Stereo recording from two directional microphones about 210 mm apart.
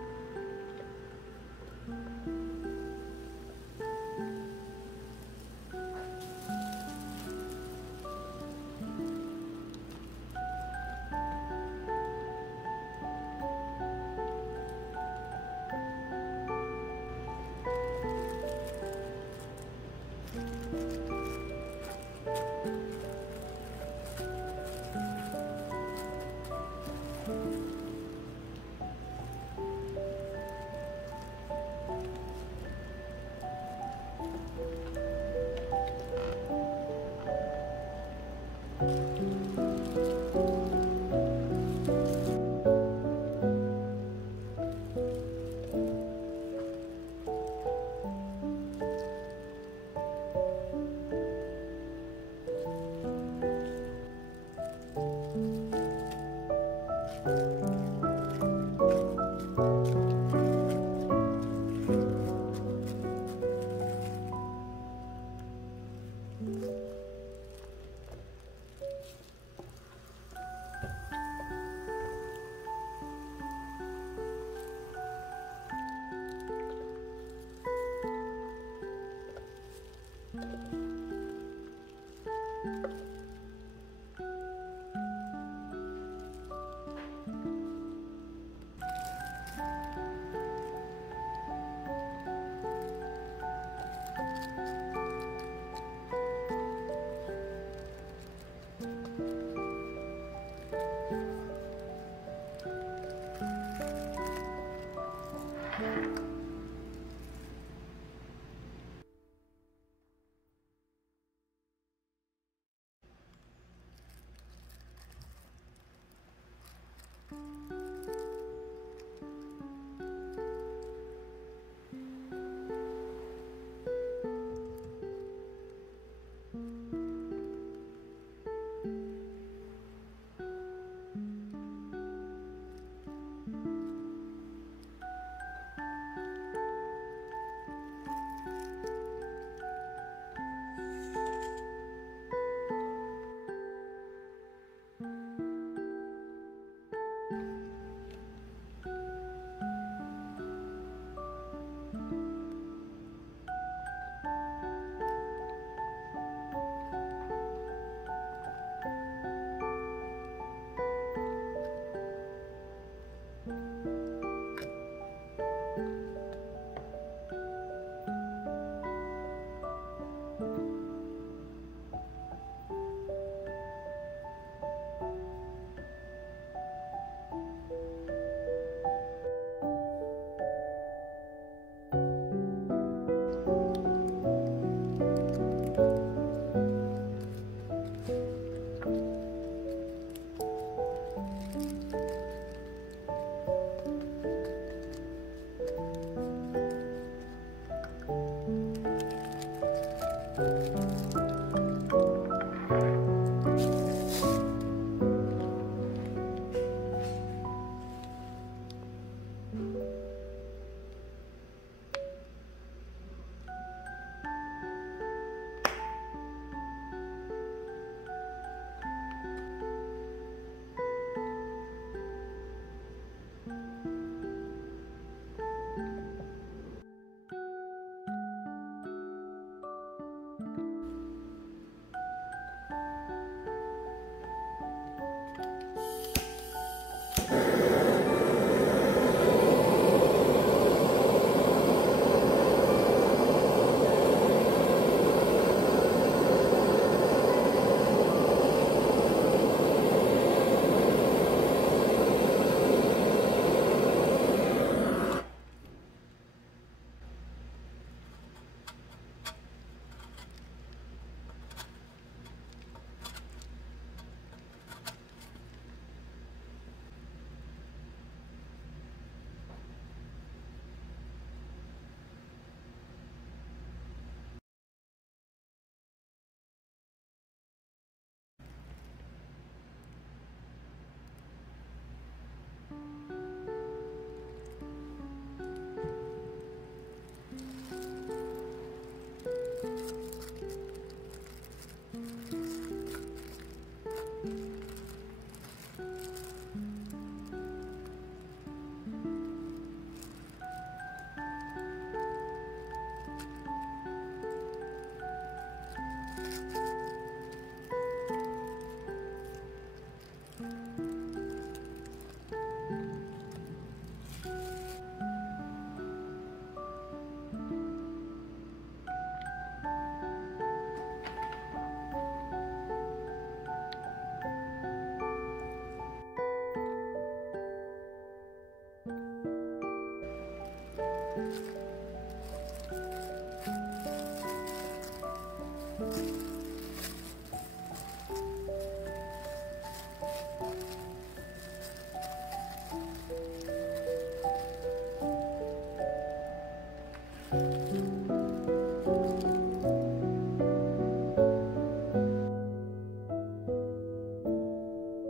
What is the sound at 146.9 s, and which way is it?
Music, centre (ahead or behind).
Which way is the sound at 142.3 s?
Centre (ahead or behind).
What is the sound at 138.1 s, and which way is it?
Music, centre (ahead or behind).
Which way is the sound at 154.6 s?
Centre (ahead or behind).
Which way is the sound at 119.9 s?
Centre (ahead or behind).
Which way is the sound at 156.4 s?
Centre (ahead or behind).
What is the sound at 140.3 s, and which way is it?
Music, centre (ahead or behind).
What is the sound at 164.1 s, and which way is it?
Music, centre (ahead or behind).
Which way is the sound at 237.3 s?
15° left (ahead or behind).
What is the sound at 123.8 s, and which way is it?
Music, centre (ahead or behind).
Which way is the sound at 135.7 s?
Centre (ahead or behind).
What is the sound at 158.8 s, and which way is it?
Music, centre (ahead or behind).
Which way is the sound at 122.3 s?
Centre (ahead or behind).